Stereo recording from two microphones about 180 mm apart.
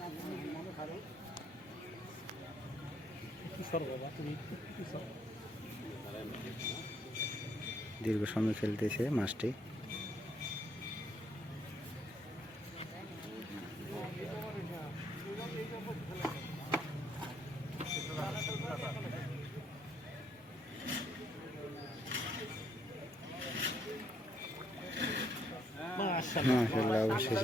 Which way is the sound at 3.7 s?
50° left (ahead or behind).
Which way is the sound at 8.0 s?
10° right (ahead or behind).